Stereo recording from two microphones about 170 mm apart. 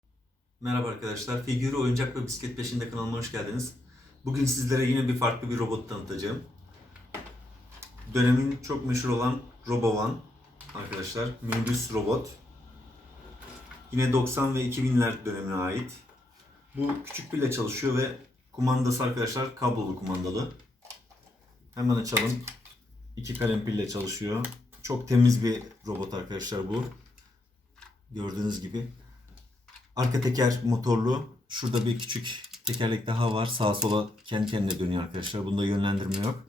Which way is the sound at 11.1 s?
10° right (ahead or behind).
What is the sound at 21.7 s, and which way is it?
Speech, 20° right (ahead or behind).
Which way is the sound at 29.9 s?
20° right (ahead or behind).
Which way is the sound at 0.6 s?
20° right (ahead or behind).